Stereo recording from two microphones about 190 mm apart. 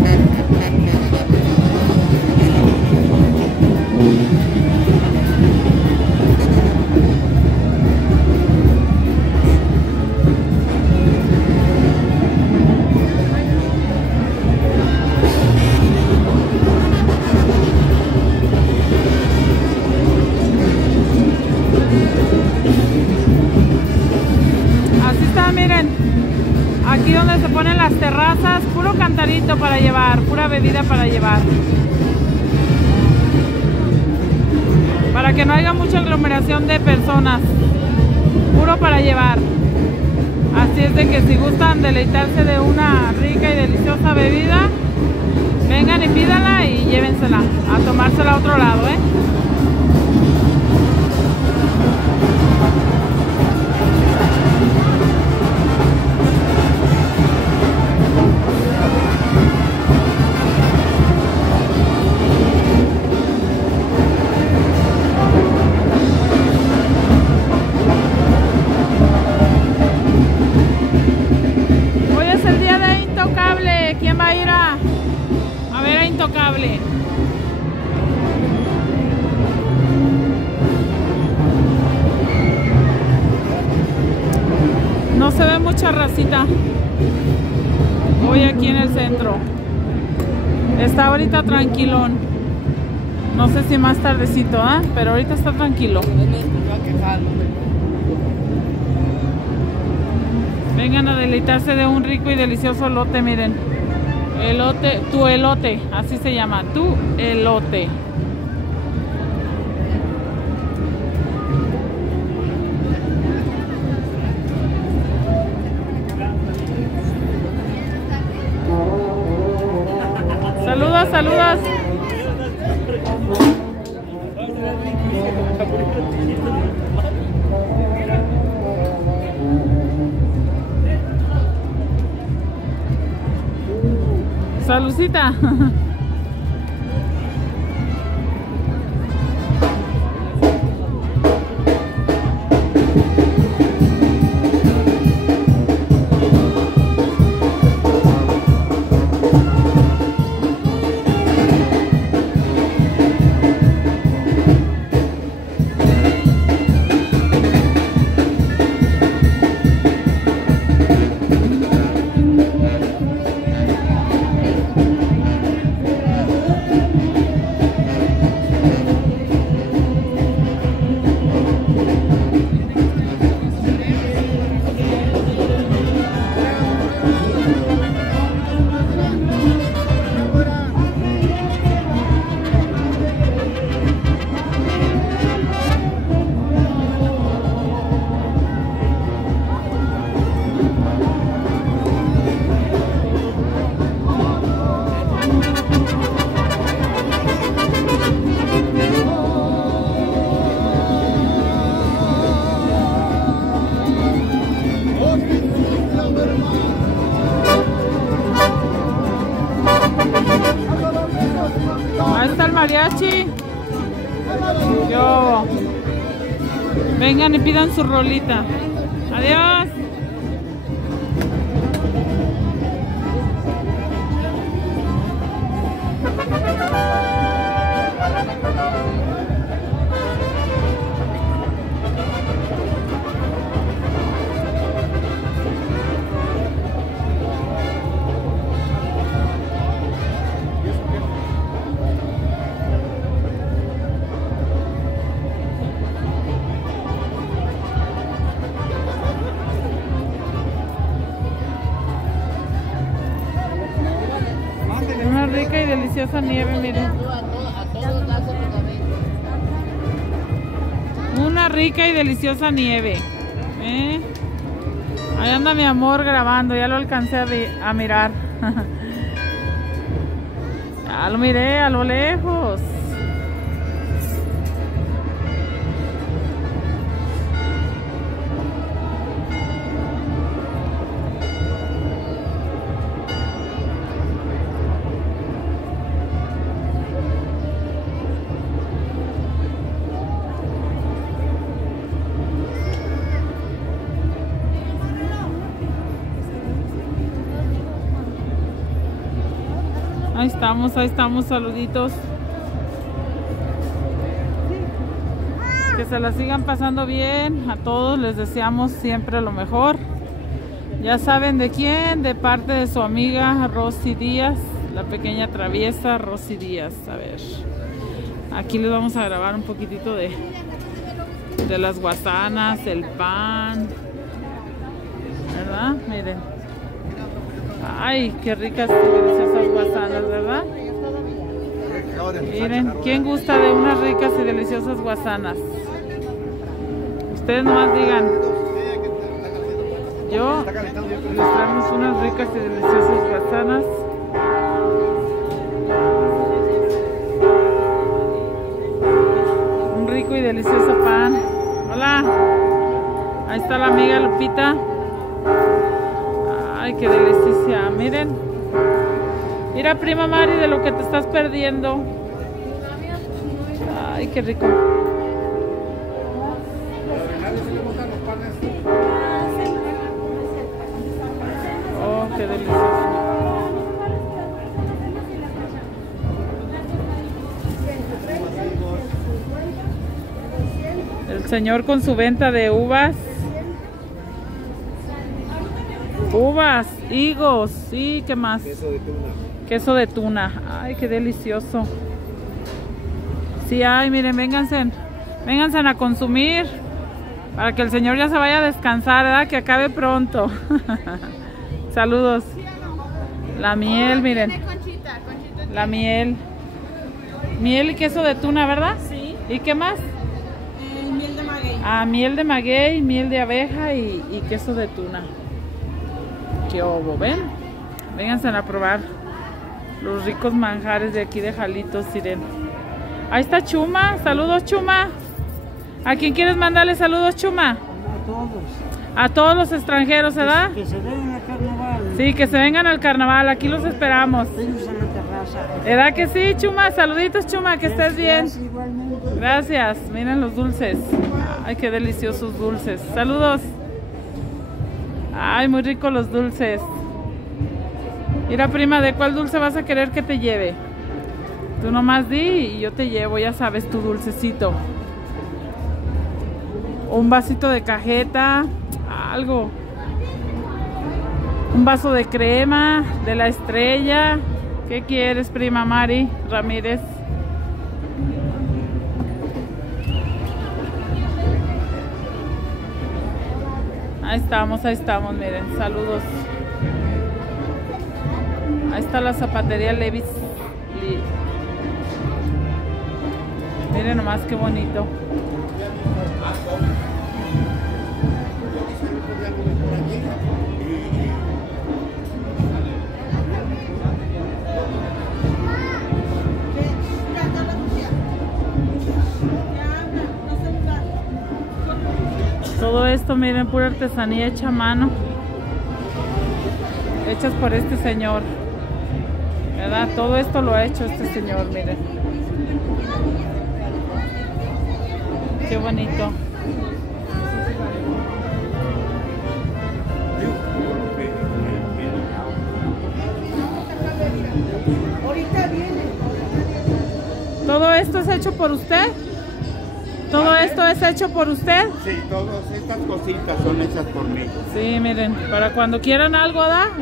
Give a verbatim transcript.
Aquí donde se ponen las terrazas, puro cantarito para llevar, pura bebida para llevar. Para que no haya mucha aglomeración de personas, puro para llevar. Así es de que si gustan deleitarse de una rica y deliciosa bebida, vengan y pídanla y llévensela a tomársela a otro lado, ¿eh? ¿Quién va a ir a, a ver a Intocable? No se ve mucha racita hoy aquí en el centro. Está ahorita tranquilón. No sé si más tardecito, ¿eh? Pero ahorita está tranquilo. Vengan a deleitarse de un rico y delicioso elote, miren. Elote, tu elote, así se llama, tu elote. Saludos, saludos. Saludcita. Ahí está el mariachi. Yo. Vengan y pidan su rolita. Adiós. Rica y deliciosa nieve, miren. Una rica y deliciosa nieve. ¿Eh? Ahí anda mi amor grabando, ya lo alcancé a, a mirar. Ya lo miré a lo lejos. Ahí estamos, ahí estamos, saluditos. Que se la sigan pasando bien. A todos les deseamos siempre lo mejor. Ya saben de quién, de parte de su amiga Rosy Díaz, la pequeña traviesa Rosy Díaz. A ver, aquí les vamos a grabar un poquitito de, de las guasanas, el pan, ¿verdad? Miren. Ay, qué ricas y deliciosas guasanas, ¿verdad? Miren, ¿quién gusta de unas ricas y deliciosas guasanas? Ustedes nomás digan. Yo les traemos unas ricas y deliciosas guasanas. Un rico y delicioso pan. Hola. Ahí está la amiga Lupita. Ay, qué delicia, miren. Mira, prima Mari, de lo que te estás perdiendo. Ay, qué rico. Oh, qué delicioso. El señor con su venta de uvas. Uvas, higos, sí, ¿qué más? Queso de tuna. Queso de tuna. Ay, qué delicioso. Sí, ay, miren, vénganse, vénganse a consumir para que el señor ya se vaya a descansar, ¿verdad? Que acabe pronto. Saludos. La miel, miren. La miel. Miel y queso de tuna, ¿verdad? Sí. ¿Y qué más? Eh, miel de maguey. Ah, miel de maguey, miel de abeja y, y queso de tuna. Qué obo, ¿ven? Vénganse a probar los ricos manjares de aquí de Jalitos, Siren. Ahí está Chuma. Saludos, Chuma. ¿A quién quieres mandarle saludos, Chuma? A todos. A todos los extranjeros, ¿verdad? Que, que se vengan al carnaval. Sí, que se vengan al carnaval. Aquí los esperamos. ¿Verdad que sí, Chuma? Saluditos, Chuma, que estés bien. Gracias. Miren los dulces. Ay, qué deliciosos dulces. Saludos. Ay, muy ricos los dulces. Mira, prima, ¿de cuál dulce vas a querer que te lleve? Tú nomás di y yo te llevo, ya sabes, tu dulcecito. Un vasito de cajeta, algo. Un vaso de crema, de la Estrella. ¿Qué quieres, prima Mari Ramírez? Ahí estamos, ahí estamos, miren, saludos. Ahí está la zapatería Levis. Miren nomás qué bonito. Todo esto, miren, pura artesanía hecha a mano. Hechas por este señor. ¿Verdad? Todo esto lo ha hecho este señor, miren. Qué bonito. ¿Todo esto es hecho por usted? ¿Todo esto es hecho por usted? Sí, todas estas cositas son hechas por mí. Sí, miren, para cuando quieran algo, ¿da?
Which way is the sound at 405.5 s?
5° left (ahead or behind).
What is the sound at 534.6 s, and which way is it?
Speech, 25° left (ahead or behind).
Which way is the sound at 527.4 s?
15° left (ahead or behind).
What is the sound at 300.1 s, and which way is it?
Speech, 30° left (ahead or behind).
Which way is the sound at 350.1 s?
10° left (ahead or behind).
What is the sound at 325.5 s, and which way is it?
Speech, 20° left (ahead or behind).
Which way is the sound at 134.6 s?
25° left (ahead or behind).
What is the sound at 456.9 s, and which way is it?
Speech, 15° left (ahead or behind).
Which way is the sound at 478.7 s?
Centre (ahead or behind).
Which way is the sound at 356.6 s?
Centre (ahead or behind).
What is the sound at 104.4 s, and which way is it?
Speech, 25° left (ahead or behind).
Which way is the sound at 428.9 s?
5° left (ahead or behind).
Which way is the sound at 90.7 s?
15° left (ahead or behind).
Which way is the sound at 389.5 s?
5° left (ahead or behind).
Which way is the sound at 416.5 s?
20° left (ahead or behind).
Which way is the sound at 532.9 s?
30° right (ahead or behind).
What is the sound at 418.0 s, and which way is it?
Speech, 10° left (ahead or behind).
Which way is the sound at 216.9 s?
25° left (ahead or behind).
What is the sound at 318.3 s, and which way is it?
Speech, 30° left (ahead or behind).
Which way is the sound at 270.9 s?
20° left (ahead or behind).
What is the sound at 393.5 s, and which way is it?
Speech, 10° left (ahead or behind).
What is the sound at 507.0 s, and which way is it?
Speech, 15° left (ahead or behind).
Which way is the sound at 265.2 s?
25° left (ahead or behind).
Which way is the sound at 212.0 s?
20° left (ahead or behind).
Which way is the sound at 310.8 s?
20° left (ahead or behind).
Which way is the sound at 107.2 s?
40° left (ahead or behind).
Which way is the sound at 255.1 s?
10° left (ahead or behind).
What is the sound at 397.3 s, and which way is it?
Speech, 5° left (ahead or behind).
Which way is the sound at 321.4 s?
30° left (ahead or behind).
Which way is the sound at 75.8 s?
25° left (ahead or behind).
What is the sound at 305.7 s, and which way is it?
Speech, 10° left (ahead or behind).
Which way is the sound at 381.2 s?
Centre (ahead or behind).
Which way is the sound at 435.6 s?
5° left (ahead or behind).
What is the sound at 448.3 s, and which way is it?
Speech, centre (ahead or behind).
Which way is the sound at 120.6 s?
Centre (ahead or behind).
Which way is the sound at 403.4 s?
5° left (ahead or behind).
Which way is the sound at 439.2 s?
5° left (ahead or behind).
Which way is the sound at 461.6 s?
15° left (ahead or behind).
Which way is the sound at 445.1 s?
Centre (ahead or behind).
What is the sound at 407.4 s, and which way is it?
Speech, centre (ahead or behind).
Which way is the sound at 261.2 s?
30° left (ahead or behind).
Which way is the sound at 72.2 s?
10° left (ahead or behind).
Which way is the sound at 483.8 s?
10° left (ahead or behind).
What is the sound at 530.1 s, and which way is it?
Speech, 20° left (ahead or behind).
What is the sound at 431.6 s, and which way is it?
Speech, 5° left (ahead or behind).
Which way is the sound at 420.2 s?
5° left (ahead or behind).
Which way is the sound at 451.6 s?
10° left (ahead or behind).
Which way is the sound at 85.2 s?
15° left (ahead or behind).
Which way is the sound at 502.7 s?
10° left (ahead or behind).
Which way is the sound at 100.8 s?
40° left (ahead or behind).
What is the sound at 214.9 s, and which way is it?
Speech, 20° left (ahead or behind).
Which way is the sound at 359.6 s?
5° right (ahead or behind).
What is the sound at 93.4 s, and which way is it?
Speech, 20° left (ahead or behind).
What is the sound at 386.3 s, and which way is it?
Speech, 10° left (ahead or behind).